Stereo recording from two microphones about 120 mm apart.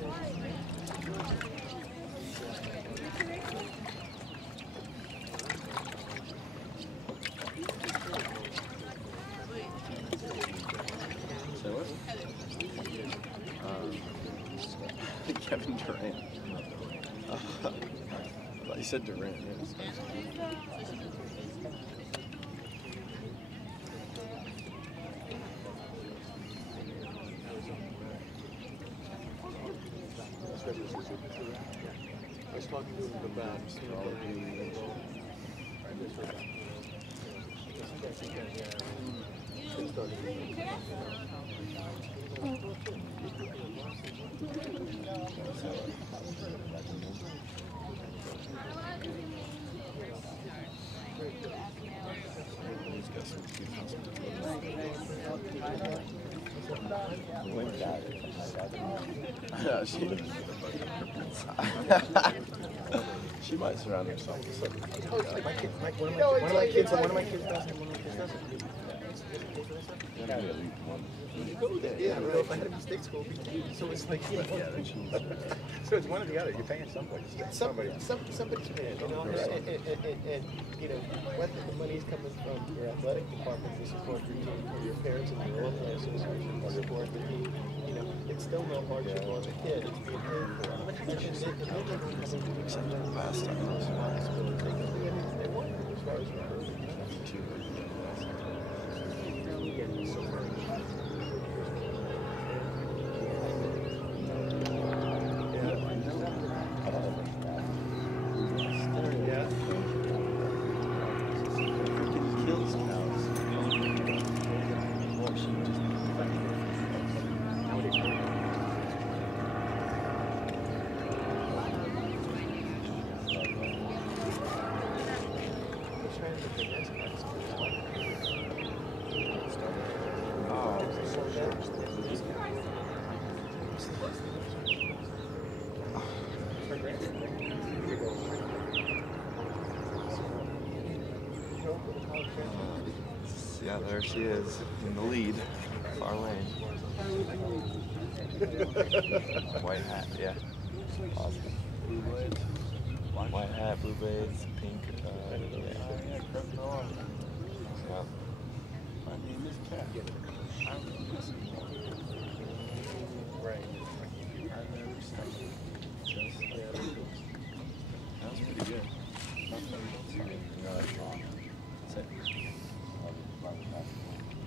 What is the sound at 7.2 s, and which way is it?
Boat, 10° left (ahead or behind).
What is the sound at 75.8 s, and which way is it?
Speech, 30° right (ahead or behind).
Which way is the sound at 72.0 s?
Centre (ahead or behind).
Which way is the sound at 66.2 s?
Centre (ahead or behind).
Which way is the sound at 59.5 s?
5° left (ahead or behind).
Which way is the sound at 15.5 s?
5° left (ahead or behind).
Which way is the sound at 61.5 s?
5° left (ahead or behind).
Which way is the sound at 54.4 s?
Centre (ahead or behind).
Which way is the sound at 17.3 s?
Centre (ahead or behind).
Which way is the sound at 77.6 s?
Centre (ahead or behind).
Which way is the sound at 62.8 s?
5° left (ahead or behind).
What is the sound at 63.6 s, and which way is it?
Speech, 10° left (ahead or behind).